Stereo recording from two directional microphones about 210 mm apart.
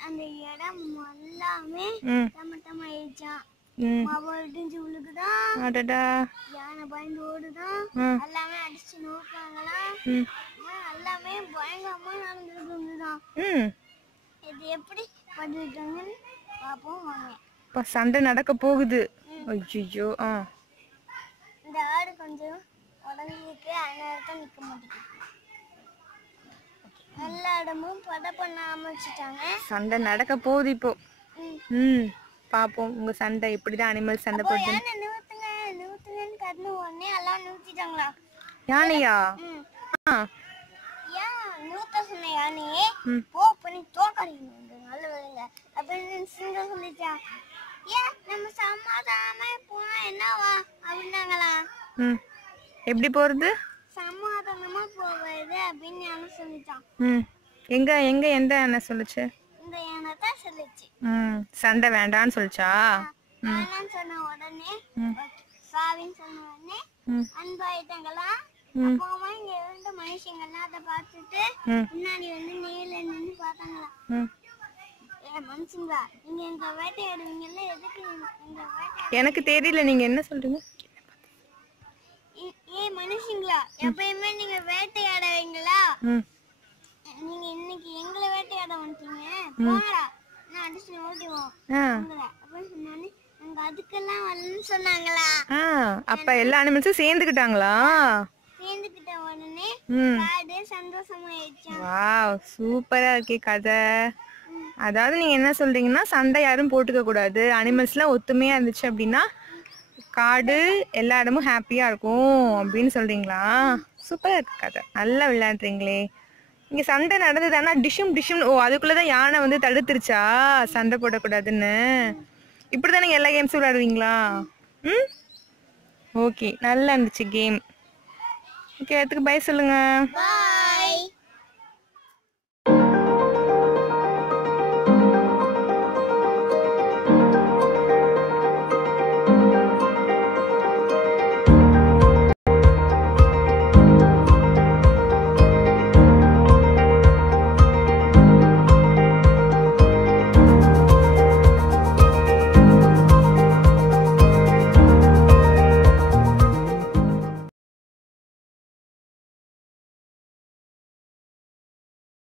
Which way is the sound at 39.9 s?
5° right (ahead or behind).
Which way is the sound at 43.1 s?
Centre (ahead or behind).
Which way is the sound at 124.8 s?
Centre (ahead or behind).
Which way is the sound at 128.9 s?
5° left (ahead or behind).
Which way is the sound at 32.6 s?
20° right (ahead or behind).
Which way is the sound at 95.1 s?
Centre (ahead or behind).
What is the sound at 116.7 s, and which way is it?
Speech, centre (ahead or behind).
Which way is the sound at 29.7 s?
15° right (ahead or behind).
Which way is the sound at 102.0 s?
Centre (ahead or behind).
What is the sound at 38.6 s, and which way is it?
Speech, 5° right (ahead or behind).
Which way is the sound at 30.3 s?
25° right (ahead or behind).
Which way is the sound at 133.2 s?
Centre (ahead or behind).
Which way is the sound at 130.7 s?
25° left (ahead or behind).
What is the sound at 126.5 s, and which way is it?
Speech, 5° left (ahead or behind).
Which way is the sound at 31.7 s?
5° right (ahead or behind).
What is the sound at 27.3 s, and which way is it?
Speech, centre (ahead or behind).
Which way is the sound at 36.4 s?
Centre (ahead or behind).